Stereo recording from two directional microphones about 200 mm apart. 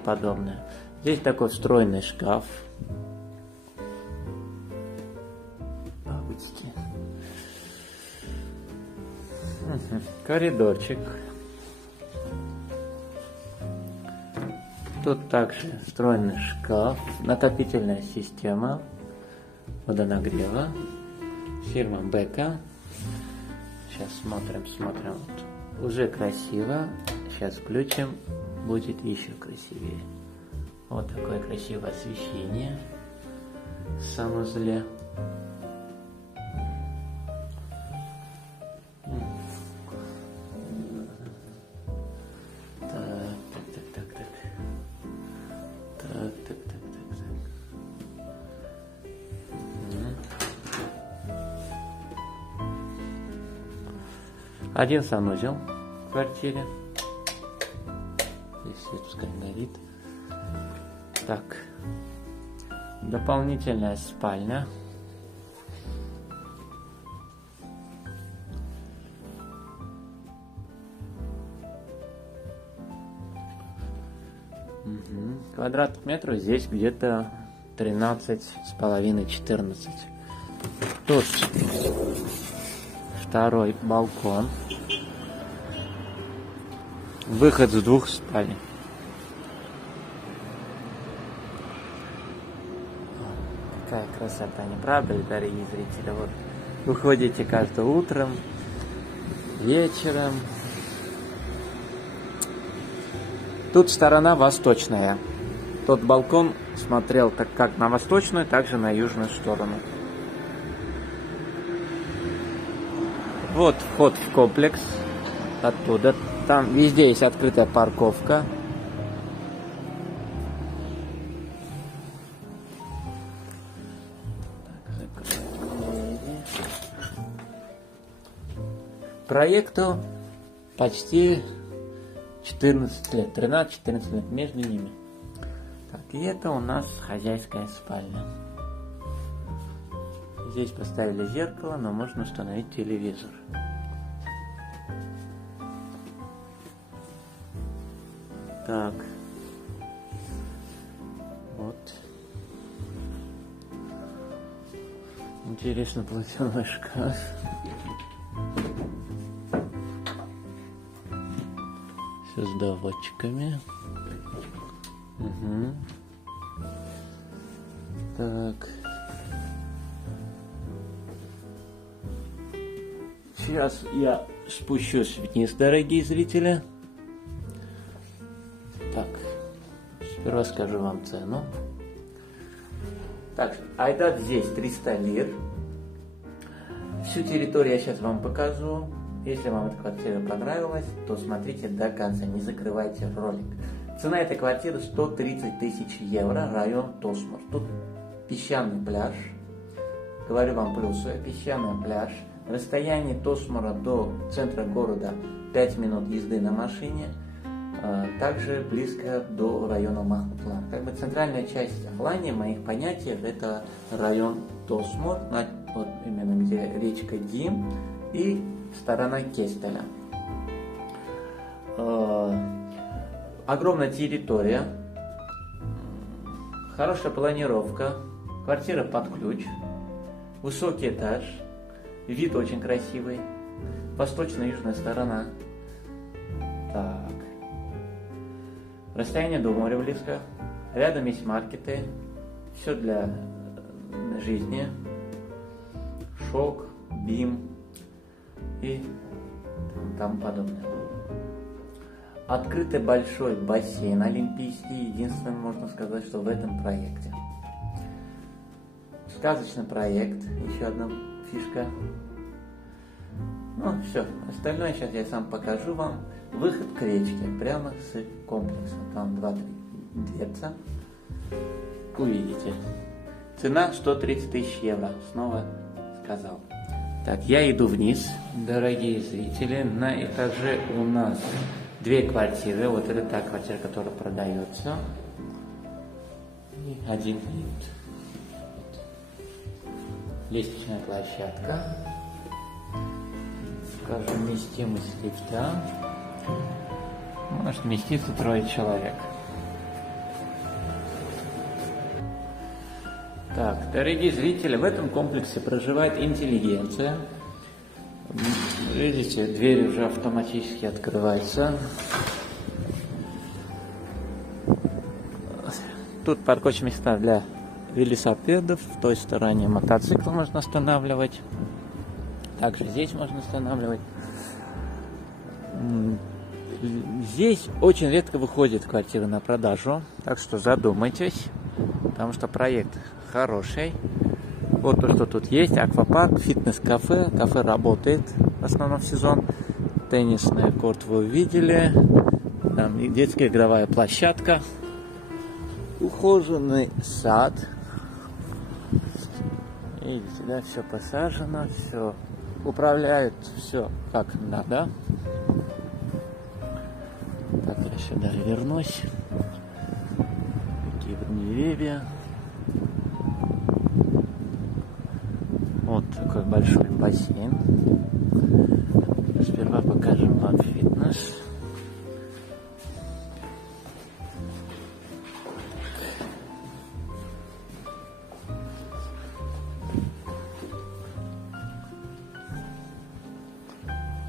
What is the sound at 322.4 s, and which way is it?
Speech, 30° left (ahead or behind).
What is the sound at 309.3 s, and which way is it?
A man's voice, 5° left (ahead or behind).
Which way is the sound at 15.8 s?
15° left (ahead or behind).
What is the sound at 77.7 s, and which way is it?
Speech, 5° left (ahead or behind).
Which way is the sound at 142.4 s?
10° right (ahead or behind).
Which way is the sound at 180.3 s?
25° left (ahead or behind).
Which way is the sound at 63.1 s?
5° left (ahead or behind).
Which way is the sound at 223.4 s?
Centre (ahead or behind).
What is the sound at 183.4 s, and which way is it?
Speech, 10° left (ahead or behind).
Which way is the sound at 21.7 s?
40° left (ahead or behind).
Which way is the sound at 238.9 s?
5° left (ahead or behind).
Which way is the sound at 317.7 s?
30° left (ahead or behind).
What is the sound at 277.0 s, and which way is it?
Speech, 55° left (ahead or behind).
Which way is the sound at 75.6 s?
20° left (ahead or behind).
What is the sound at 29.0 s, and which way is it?
Speech, 15° left (ahead or behind).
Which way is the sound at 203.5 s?
15° left (ahead or behind).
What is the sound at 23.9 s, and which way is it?
Speech, 5° left (ahead or behind).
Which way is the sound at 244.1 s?
10° left (ahead or behind).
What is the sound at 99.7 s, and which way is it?
A man's voice, 20° left (ahead or behind).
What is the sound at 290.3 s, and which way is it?
Speech, 30° left (ahead or behind).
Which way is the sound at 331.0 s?
Centre (ahead or behind).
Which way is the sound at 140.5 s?
25° left (ahead or behind).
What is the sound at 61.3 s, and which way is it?
Speech, 5° left (ahead or behind).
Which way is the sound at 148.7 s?
10° left (ahead or behind).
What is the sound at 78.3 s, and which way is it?
Speech, 20° left (ahead or behind).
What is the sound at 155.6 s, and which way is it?
Speech, 10° left (ahead or behind).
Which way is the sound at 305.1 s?
25° left (ahead or behind).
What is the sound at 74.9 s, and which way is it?
Music, 5° left (ahead or behind).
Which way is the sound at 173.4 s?
15° left (ahead or behind).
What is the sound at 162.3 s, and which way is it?
Speech, 35° left (ahead or behind).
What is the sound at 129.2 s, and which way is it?
Speech, 15° left (ahead or behind).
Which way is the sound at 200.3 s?
15° left (ahead or behind).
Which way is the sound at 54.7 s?
5° left (ahead or behind).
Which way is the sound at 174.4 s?
35° left (ahead or behind).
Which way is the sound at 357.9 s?
30° left (ahead or behind).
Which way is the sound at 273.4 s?
Centre (ahead or behind).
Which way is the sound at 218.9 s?
15° left (ahead or behind).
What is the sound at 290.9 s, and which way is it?
A man's voice, 15° left (ahead or behind).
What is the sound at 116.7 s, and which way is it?
Speech, 15° left (ahead or behind).